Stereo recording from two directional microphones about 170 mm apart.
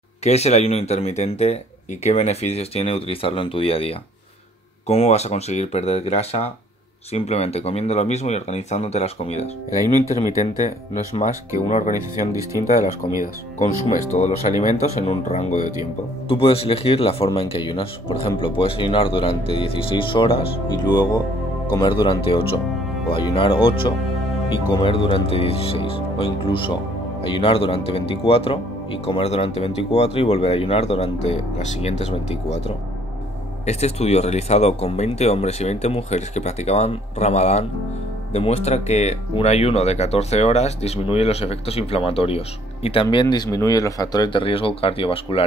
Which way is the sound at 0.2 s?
40° left (ahead or behind).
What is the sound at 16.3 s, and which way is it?
Speech, 30° left (ahead or behind).